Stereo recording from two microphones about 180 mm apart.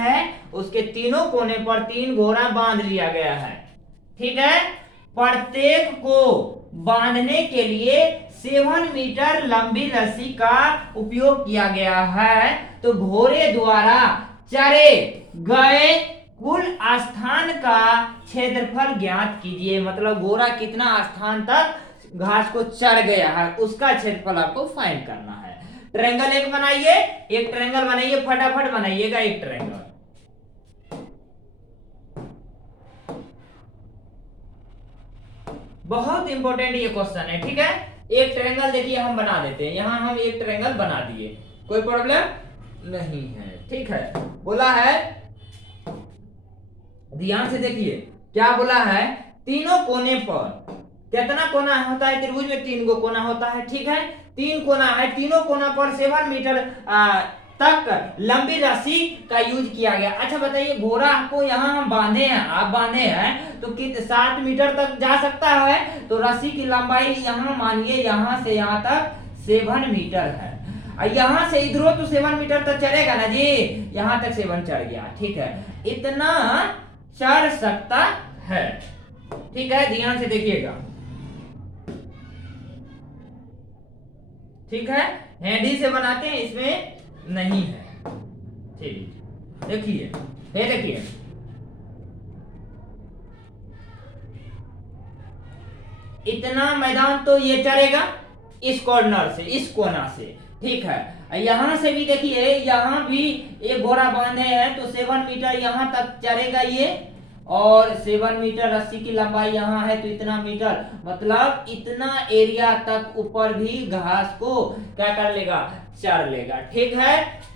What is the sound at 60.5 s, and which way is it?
A woman's voice, 15° right (ahead or behind).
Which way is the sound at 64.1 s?
15° right (ahead or behind).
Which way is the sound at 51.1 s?
15° right (ahead or behind).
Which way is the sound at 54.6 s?
20° right (ahead or behind).